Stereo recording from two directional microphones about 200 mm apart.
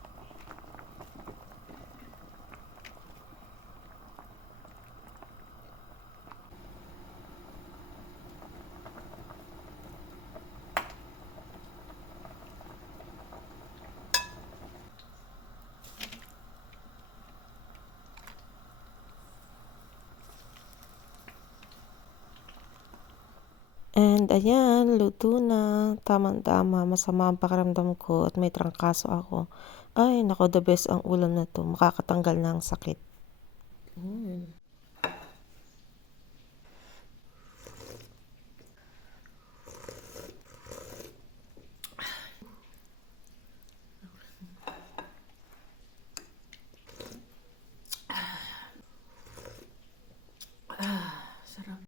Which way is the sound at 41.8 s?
15° right (ahead or behind).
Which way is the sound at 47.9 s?
15° right (ahead or behind).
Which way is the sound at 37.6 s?
15° right (ahead or behind).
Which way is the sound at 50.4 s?
15° right (ahead or behind).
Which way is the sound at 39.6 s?
15° right (ahead or behind).